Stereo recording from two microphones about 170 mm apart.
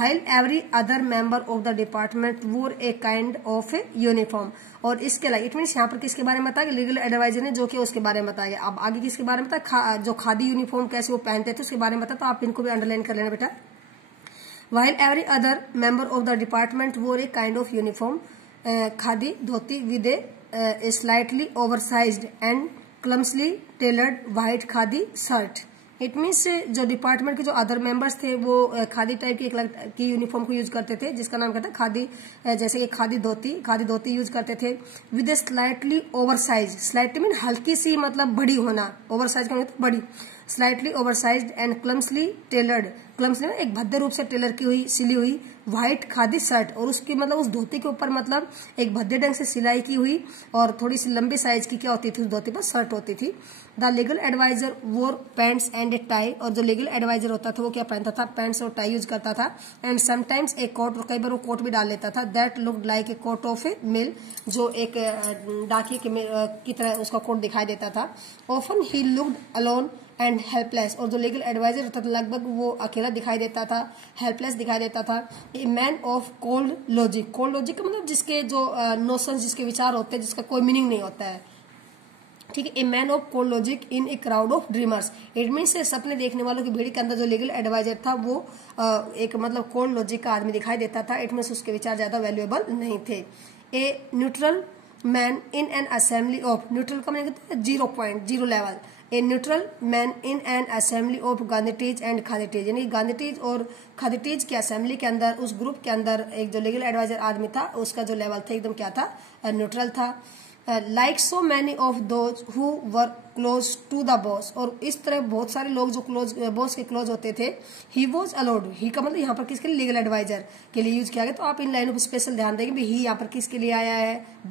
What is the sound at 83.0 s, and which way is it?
A woman's voice, 25° right (ahead or behind).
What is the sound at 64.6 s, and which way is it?
A woman's voice, 30° right (ahead or behind).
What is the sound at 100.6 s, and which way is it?
A woman's voice, 20° right (ahead or behind).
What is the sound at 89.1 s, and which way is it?
A woman's voice, 30° right (ahead or behind).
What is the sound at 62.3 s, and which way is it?
Speech, 20° right (ahead or behind).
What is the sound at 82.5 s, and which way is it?
A woman's voice, 30° right (ahead or behind).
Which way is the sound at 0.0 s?
20° right (ahead or behind).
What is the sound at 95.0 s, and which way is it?
A woman's voice, 25° right (ahead or behind).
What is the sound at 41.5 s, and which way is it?
A woman's voice, 15° right (ahead or behind).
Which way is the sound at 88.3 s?
Centre (ahead or behind).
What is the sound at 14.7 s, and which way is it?
Speech, 20° right (ahead or behind).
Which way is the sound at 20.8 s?
15° right (ahead or behind).